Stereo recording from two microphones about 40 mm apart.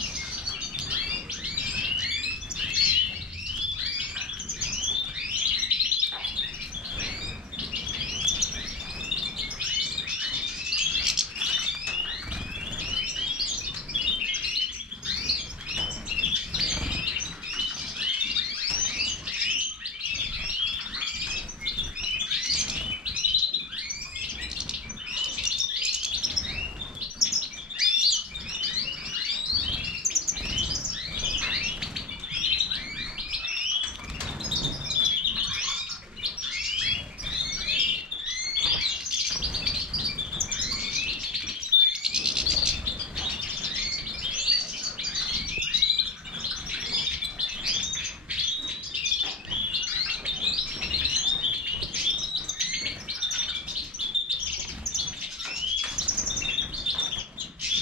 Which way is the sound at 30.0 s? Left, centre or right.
Centre.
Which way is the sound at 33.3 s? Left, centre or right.
Right.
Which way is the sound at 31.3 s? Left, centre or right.
Right.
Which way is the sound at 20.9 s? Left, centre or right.
Right.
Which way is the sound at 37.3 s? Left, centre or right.
Right.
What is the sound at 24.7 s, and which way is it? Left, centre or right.
Chirp, right.